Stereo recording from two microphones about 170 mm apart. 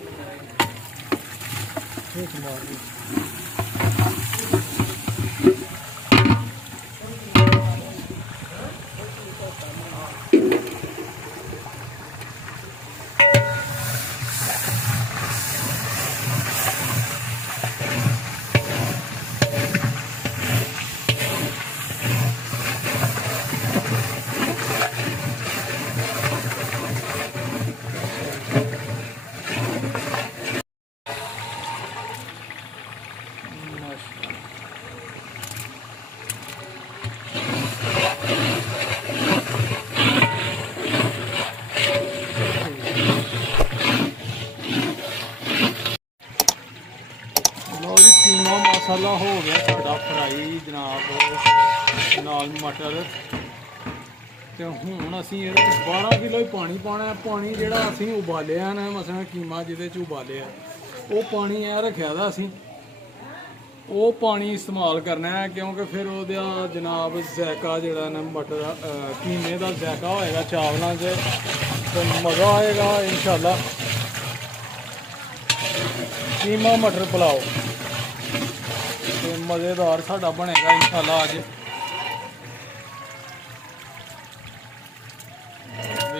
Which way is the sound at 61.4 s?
25° right (ahead or behind).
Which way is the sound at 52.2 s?
10° right (ahead or behind).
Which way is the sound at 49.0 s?
5° right (ahead or behind).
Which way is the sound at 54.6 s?
5° right (ahead or behind).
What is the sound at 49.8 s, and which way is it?
Speech, 15° right (ahead or behind).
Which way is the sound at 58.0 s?
10° right (ahead or behind).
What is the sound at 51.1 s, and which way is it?
Music, centre (ahead or behind).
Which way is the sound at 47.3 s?
Centre (ahead or behind).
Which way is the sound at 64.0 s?
30° left (ahead or behind).